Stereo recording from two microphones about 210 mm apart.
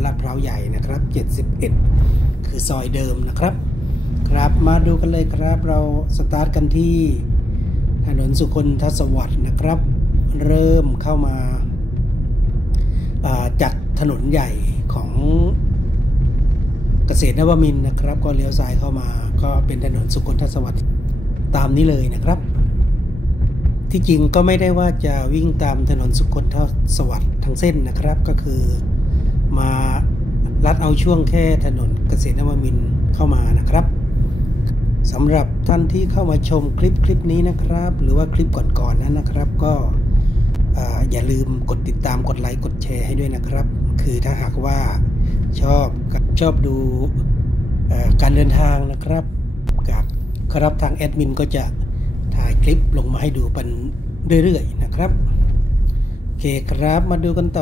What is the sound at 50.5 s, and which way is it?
A woman's voice, 30° left (ahead or behind).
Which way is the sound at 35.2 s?
30° left (ahead or behind).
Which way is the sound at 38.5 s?
25° left (ahead or behind).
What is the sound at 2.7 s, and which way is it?
Speech, 30° left (ahead or behind).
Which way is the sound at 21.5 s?
30° left (ahead or behind).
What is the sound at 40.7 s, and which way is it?
Speech, 30° left (ahead or behind).